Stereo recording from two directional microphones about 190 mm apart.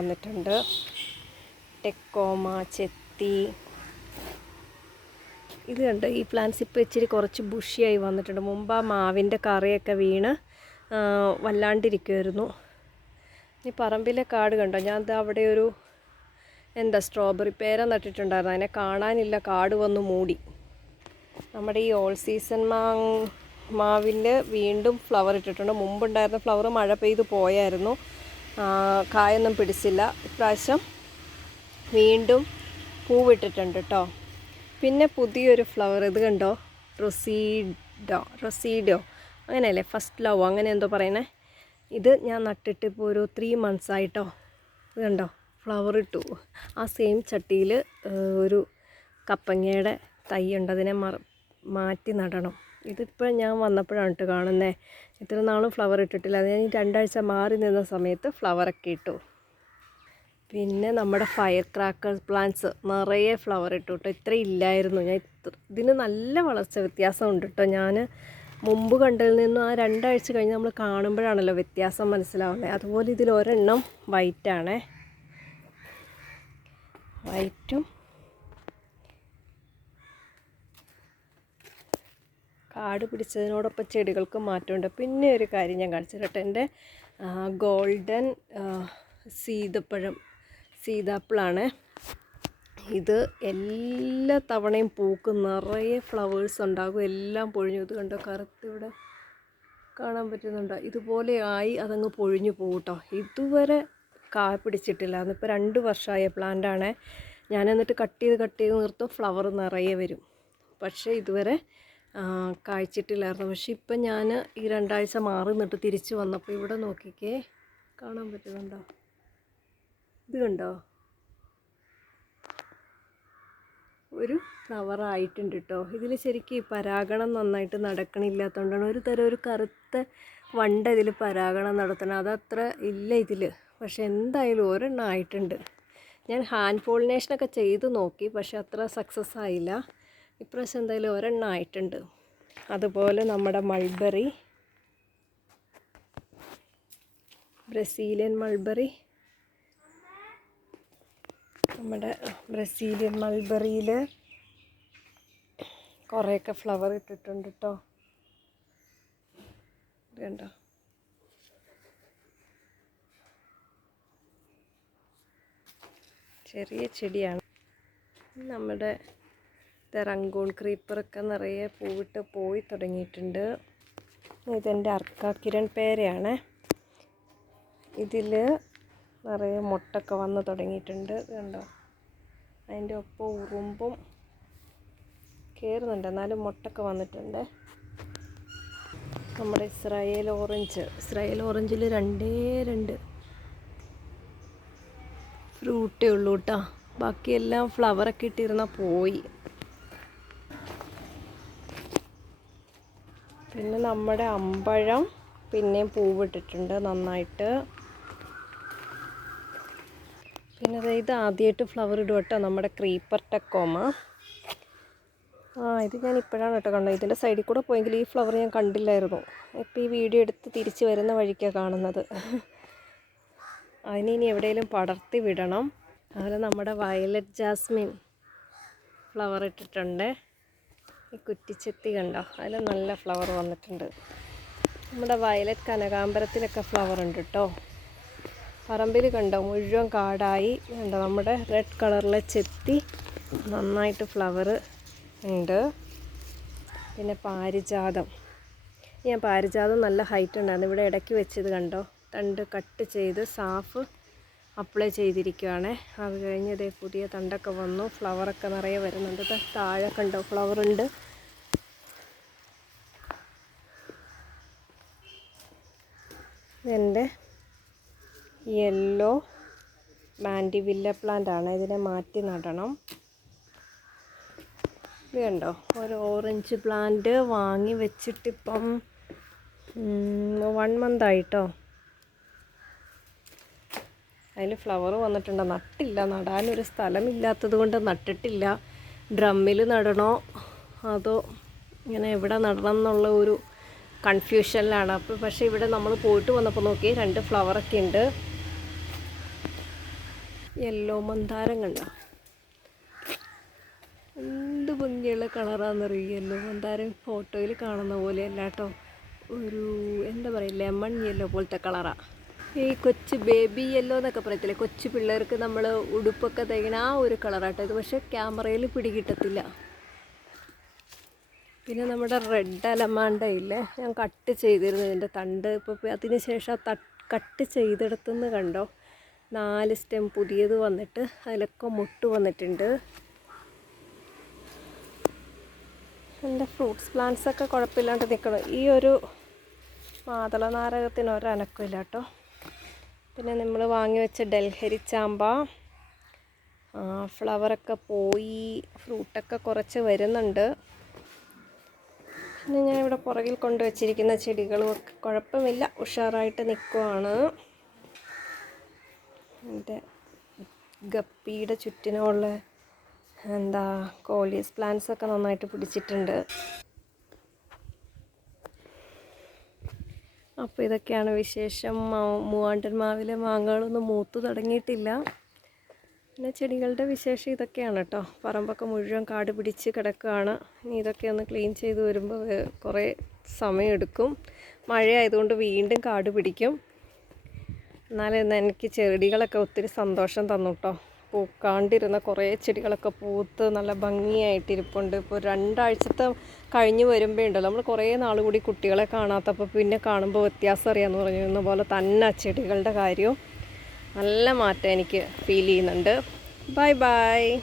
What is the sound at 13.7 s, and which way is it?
Speech, centre (ahead or behind).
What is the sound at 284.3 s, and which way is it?
Speech, centre (ahead or behind).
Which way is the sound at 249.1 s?
10° left (ahead or behind).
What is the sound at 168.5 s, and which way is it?
Speech, centre (ahead or behind).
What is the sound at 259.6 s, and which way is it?
A woman's voice, 15° right (ahead or behind).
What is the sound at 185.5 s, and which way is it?
Speech, 5° right (ahead or behind).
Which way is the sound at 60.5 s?
Centre (ahead or behind).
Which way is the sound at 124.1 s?
Centre (ahead or behind).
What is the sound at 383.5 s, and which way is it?
A woman's voice, 5° right (ahead or behind).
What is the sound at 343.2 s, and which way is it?
Speech, centre (ahead or behind).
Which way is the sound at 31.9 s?
Centre (ahead or behind).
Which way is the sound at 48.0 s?
10° right (ahead or behind).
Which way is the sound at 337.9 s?
15° left (ahead or behind).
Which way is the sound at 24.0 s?
Centre (ahead or behind).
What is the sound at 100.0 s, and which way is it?
A woman's voice, 15° right (ahead or behind).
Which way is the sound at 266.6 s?
20° left (ahead or behind).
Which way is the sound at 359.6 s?
5° left (ahead or behind).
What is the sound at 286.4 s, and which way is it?
Speech, 5° left (ahead or behind).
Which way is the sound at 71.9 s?
15° left (ahead or behind).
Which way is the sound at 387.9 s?
5° left (ahead or behind).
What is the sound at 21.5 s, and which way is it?
Speech, centre (ahead or behind).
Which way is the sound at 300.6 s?
5° right (ahead or behind).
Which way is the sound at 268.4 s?
5° right (ahead or behind).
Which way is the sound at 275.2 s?
Centre (ahead or behind).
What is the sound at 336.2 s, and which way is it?
Speech, 5° left (ahead or behind).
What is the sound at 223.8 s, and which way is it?
Speech, centre (ahead or behind).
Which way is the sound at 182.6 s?
5° right (ahead or behind).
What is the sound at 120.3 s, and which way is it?
Speech, 10° right (ahead or behind).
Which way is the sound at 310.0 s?
Centre (ahead or behind).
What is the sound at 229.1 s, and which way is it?
Speech, 5° right (ahead or behind).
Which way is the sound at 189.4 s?
5° right (ahead or behind).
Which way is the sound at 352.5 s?
5° right (ahead or behind).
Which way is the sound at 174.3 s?
10° right (ahead or behind).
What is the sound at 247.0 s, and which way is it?
Speech, 5° right (ahead or behind).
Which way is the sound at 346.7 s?
Centre (ahead or behind).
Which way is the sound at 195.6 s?
5° right (ahead or behind).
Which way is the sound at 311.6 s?
5° right (ahead or behind).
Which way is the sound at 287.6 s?
Centre (ahead or behind).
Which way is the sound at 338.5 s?
5° left (ahead or behind).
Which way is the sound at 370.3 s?
Centre (ahead or behind).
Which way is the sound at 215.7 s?
5° left (ahead or behind).